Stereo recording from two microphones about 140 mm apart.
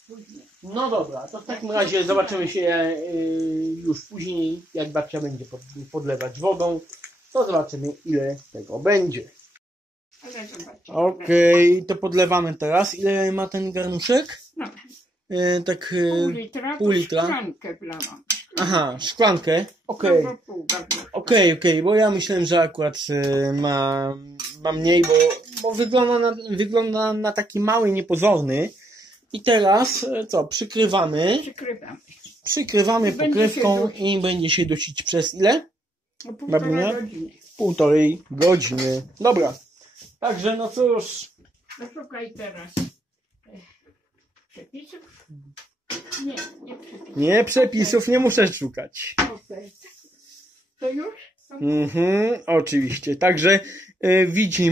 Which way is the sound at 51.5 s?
15° right (ahead or behind).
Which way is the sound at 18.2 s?
30° right (ahead or behind).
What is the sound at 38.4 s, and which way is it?
Speech, 25° right (ahead or behind).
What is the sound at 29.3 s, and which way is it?
Speech, 35° right (ahead or behind).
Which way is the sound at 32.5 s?
25° right (ahead or behind).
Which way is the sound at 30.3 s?
30° right (ahead or behind).